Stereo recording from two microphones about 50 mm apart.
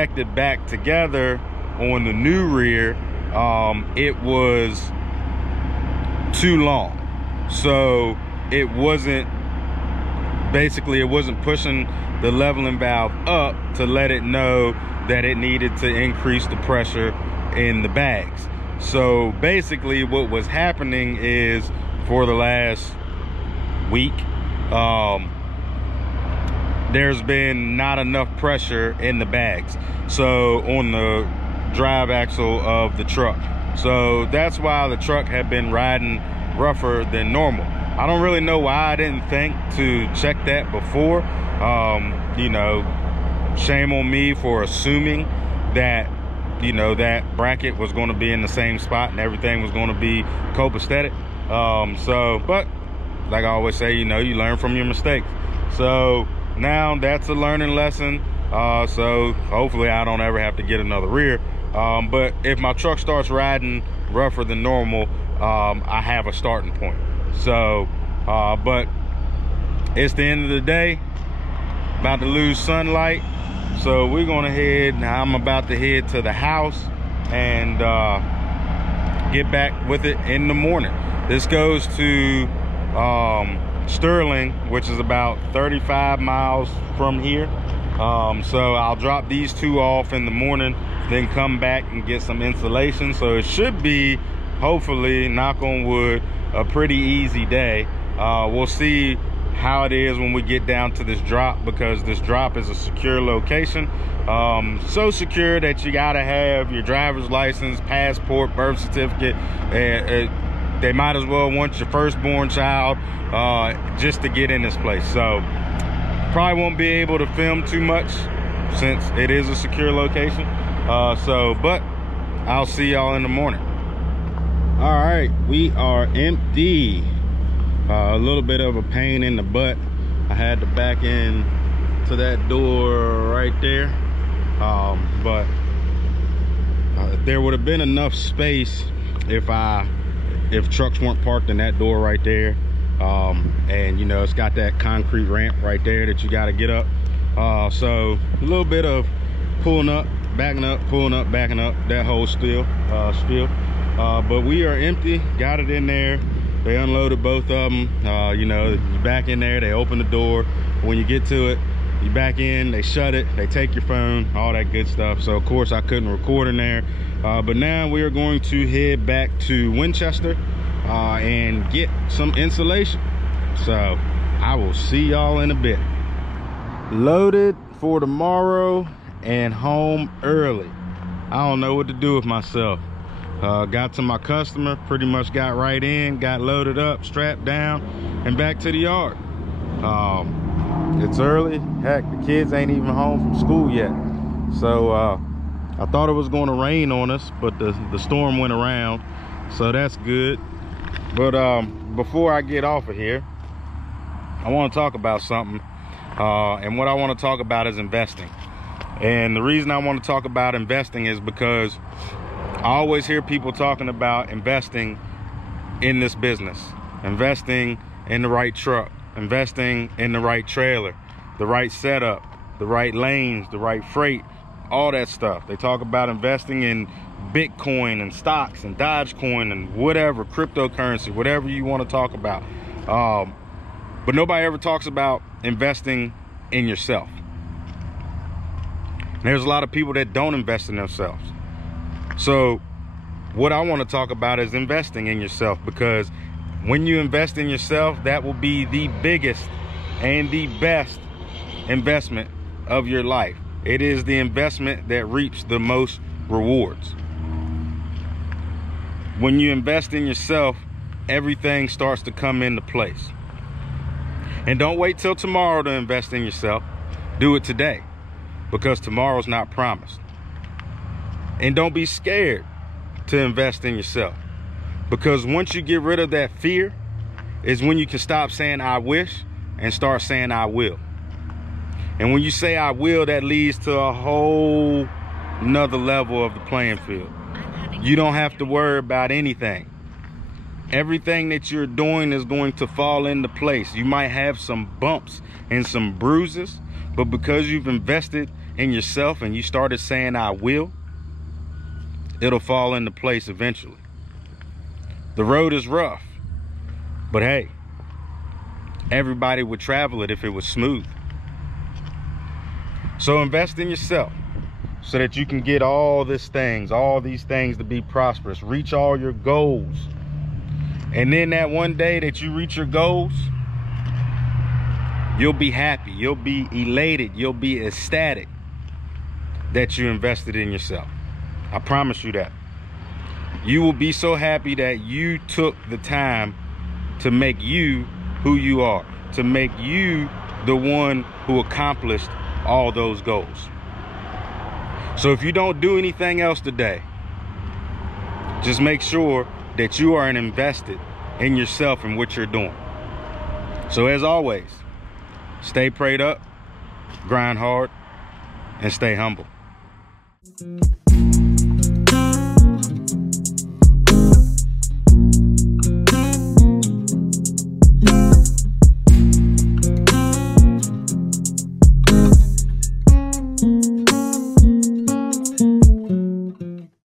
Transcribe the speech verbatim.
connected back together on the new rear, um, it was too long. So it wasn't, basically it wasn't pushing the leveling valve up to let it know that it needed to increase the pressure in the bags. So basically what was happening is, for the last week, um, there's been not enough pressure in the bags, so on the drive axle of the truck. So that's why the truck had been riding rougher than normal. I don't really know why I didn't think to check that before. Um, you know, shame on me for assuming that, you know, that bracket was going to be in the same spot and everything was going to be copacetic. Um, so, but like I always say, you know, you learn from your mistakes. So now that's a learning lesson. Uh, so hopefully I don't ever have to get another rear. Um, but if my truck starts riding rougher than normal, um, I have a starting point. So, uh, but it's the end of the day, about to lose sunlight. So we're gonna head, now I'm about to head to the house and uh, get back with it in the morning. This goes to um, Sterling, which is about thirty-five miles from here. Um, so I'll drop these two off in the morning, then come back and get some insulation. So it should be, hopefully, knock on wood, a pretty easy day. Uh, we'll see how it is when we get down to this drop, because this drop is a secure location. Um, so secure that you gotta have your driver's license, passport, birth certificate. Uh, uh, they might as well want your firstborn child uh, just to get in this place. So probably won't be able to film too much since it is a secure location. Uh, so, but I'll see y'all in the morning. All right, we are empty. Uh, a little bit of a pain in the butt. I had to back in to that door right there. Um, but uh, there would have been enough space if I, if trucks weren't parked in that door right there. Um, and you know, it's got that concrete ramp right there that you got to get up. Uh, so a little bit of pulling up, backing up, pulling up, backing up, that whole spiel, uh, spiel. Uh, but we are empty, got it in there. They unloaded both of them. Uh, you know, you back in there, they open the door. When you get to it, you back in, they shut it, they take your phone, all that good stuff. So of course I couldn't record in there. Uh, but now we are going to head back to Winchester uh, and get some insulation. So I will see y'all in a bit. Loaded for tomorrow and home early. I don't know what to do with myself. Uh, got to my customer, pretty much got right in, got loaded up, strapped down, and back to the yard. Um, it's early. Heck, the kids ain't even home from school yet. So uh, I thought it was going to rain on us, but the, the storm went around, so that's good. But um, before I get off of here, I want to talk about something. Uh, and what I want to talk about is investing. And the reason I want to talk about investing is because I always hear people talking about investing in this business, investing in the right truck, investing in the right trailer, the right setup, the right lanes, the right freight, all that stuff. They talk about investing in Bitcoin and stocks and Dogecoin and whatever, cryptocurrency, whatever you want to talk about. Um, but nobody ever talks about investing in yourself. There's a lot of people that don't invest in themselves. So what I want to talk about is investing in yourself, because when you invest in yourself, that will be the biggest and the best investment of your life. It is the investment that reaps the most rewards. When you invest in yourself, everything starts to come into place. And don't wait till tomorrow to invest in yourself. Do it today, because tomorrow's not promised. And don't be scared to invest in yourself, because once you get rid of that fear is when you can stop saying I wish and start saying I will. And when you say I will, that leads to a whole nother level of the playing field. You don't have to worry about anything. Everything that you're doing is going to fall into place. You might have some bumps and some bruises, but because you've invested in yourself and you started saying I will, it'll fall into place eventually. The road is rough, but hey, everybody would travel it if it was smooth. So invest in yourself so that you can get all these things, all these things to be prosperous, reach all your goals. And then that one day that you reach your goals, you'll be happy, you'll be elated, you'll be ecstatic that you invested in yourself. I promise you that. You will be so happy that you took the time to make you who you are, to make you the one who accomplished all those goals. So if you don't do anything else today, just make sure that you are invested in yourself and what you're doing. So as always, stay prayed up, grind hard, and stay humble.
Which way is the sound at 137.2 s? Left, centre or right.
Right.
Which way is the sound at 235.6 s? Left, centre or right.
Right.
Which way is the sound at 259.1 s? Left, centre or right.
Right.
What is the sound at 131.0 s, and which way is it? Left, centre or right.
Speech, centre.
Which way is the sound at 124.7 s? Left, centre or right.
Centre.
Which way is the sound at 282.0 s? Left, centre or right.
Right.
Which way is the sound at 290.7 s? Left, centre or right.
Right.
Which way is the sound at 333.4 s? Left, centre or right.
Right.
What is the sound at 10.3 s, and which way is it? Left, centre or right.
Speech, right.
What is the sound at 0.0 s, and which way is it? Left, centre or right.
Speech, right.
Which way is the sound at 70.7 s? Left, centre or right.
Right.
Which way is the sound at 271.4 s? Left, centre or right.
Right.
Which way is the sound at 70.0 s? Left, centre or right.
Right.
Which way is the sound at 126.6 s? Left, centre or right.
Right.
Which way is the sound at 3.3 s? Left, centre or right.
Right.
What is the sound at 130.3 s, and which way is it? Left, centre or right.
Speech, right.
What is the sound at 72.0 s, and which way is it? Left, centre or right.
Speech, right.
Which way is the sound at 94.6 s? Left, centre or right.
Right.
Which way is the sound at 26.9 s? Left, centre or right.
Right.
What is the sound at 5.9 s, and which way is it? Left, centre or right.
Vehicle, right.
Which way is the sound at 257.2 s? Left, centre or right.
Right.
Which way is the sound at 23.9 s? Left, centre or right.
Right.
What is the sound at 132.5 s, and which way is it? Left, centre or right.
Speech, right.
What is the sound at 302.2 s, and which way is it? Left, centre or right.
Speech, right.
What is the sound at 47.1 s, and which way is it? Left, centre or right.
Speech, right.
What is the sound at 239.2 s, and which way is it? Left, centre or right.
Speech, right.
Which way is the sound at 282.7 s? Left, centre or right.
Right.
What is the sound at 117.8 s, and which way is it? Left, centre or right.
Speech, right.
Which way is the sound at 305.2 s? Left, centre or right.
Right.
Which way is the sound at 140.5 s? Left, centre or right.
Right.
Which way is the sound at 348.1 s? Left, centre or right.
Right.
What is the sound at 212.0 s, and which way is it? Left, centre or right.
Speech, right.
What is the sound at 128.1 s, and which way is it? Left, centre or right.
Speech, right.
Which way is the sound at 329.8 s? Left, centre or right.
Right.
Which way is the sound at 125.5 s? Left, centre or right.
Centre.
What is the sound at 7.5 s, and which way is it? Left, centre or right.
Speech, right.